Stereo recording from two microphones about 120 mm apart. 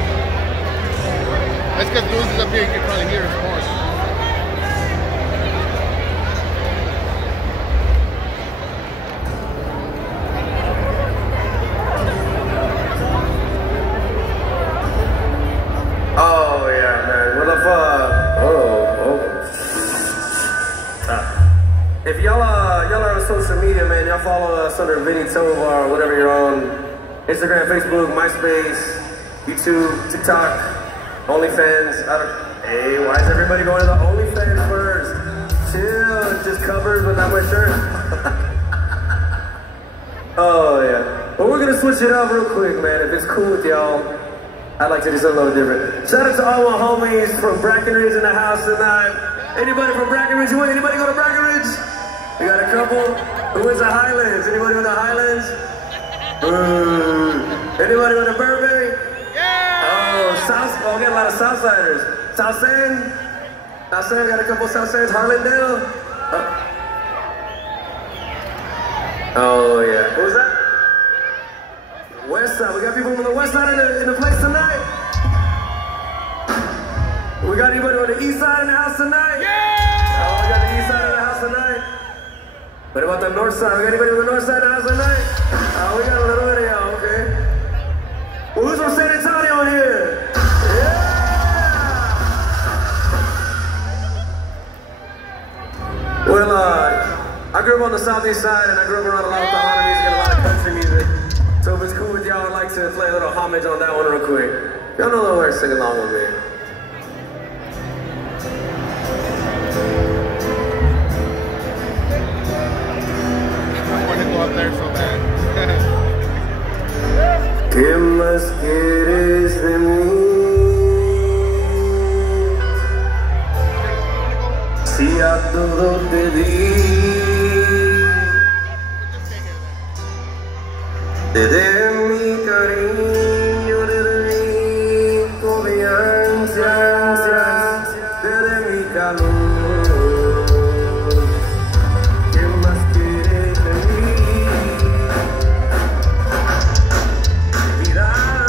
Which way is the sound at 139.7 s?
25° left (ahead or behind).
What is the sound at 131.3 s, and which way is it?
Music, 30° left (ahead or behind).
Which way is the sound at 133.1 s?
35° left (ahead or behind).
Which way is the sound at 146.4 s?
25° left (ahead or behind).